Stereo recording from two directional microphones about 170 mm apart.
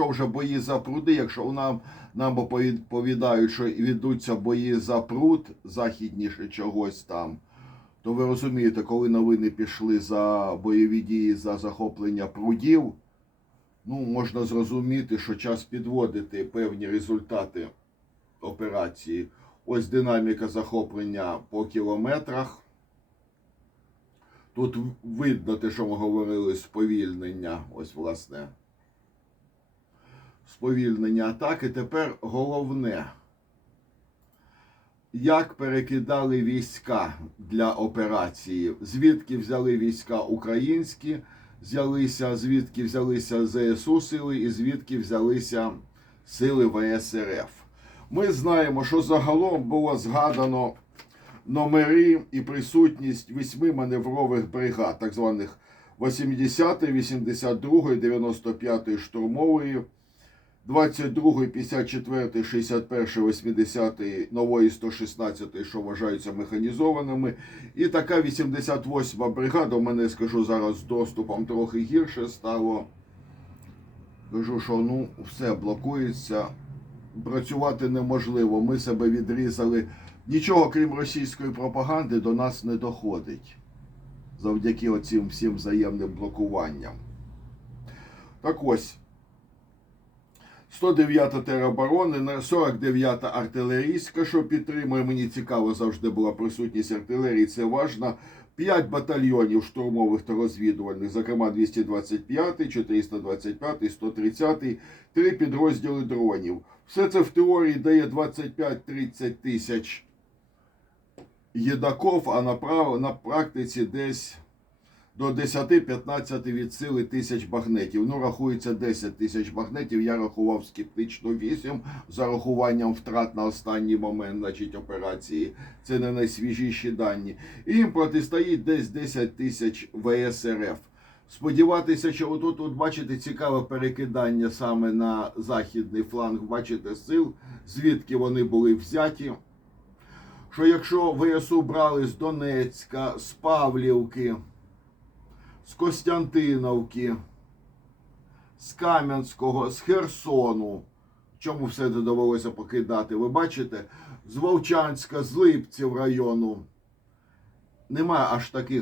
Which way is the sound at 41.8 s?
5° right (ahead or behind).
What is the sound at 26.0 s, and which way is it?
Speech, 5° right (ahead or behind).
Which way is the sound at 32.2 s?
20° left (ahead or behind).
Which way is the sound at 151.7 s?
5° right (ahead or behind).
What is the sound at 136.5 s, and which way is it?
Speech, 5° right (ahead or behind).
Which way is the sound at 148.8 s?
5° right (ahead or behind).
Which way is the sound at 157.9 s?
5° right (ahead or behind).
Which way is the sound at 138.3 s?
5° right (ahead or behind).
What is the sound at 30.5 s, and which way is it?
Speech, 5° right (ahead or behind).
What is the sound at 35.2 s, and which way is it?
Speech, 5° right (ahead or behind).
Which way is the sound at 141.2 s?
5° right (ahead or behind).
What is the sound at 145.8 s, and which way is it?
Speech, 5° right (ahead or behind).